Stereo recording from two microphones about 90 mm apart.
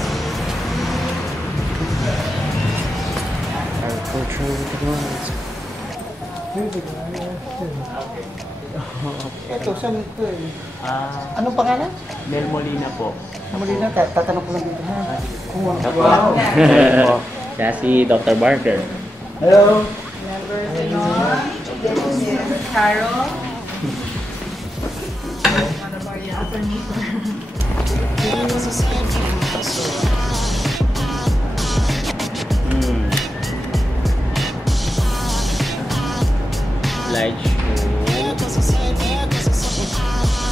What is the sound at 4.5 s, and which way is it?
A man's voice, centre (ahead or behind).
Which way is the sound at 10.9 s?
Centre (ahead or behind).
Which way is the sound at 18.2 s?
5° right (ahead or behind).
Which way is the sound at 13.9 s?
20° right (ahead or behind).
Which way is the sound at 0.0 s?
Centre (ahead or behind).